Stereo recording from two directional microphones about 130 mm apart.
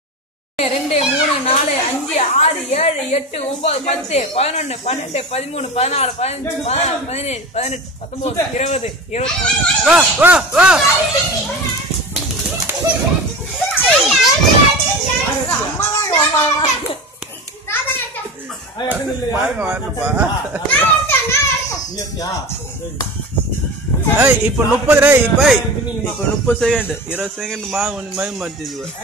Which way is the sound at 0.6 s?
50° left (ahead or behind).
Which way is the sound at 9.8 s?
10° right (ahead or behind).